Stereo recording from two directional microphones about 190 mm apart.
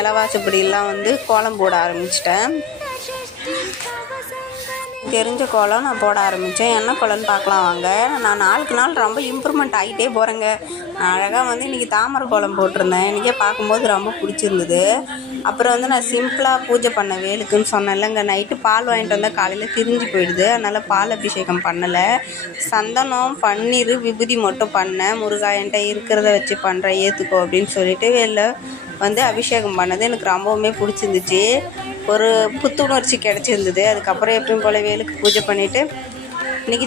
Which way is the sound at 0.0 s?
25° left (ahead or behind).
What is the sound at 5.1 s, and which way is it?
A man's voice, 25° left (ahead or behind).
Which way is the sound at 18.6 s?
15° left (ahead or behind).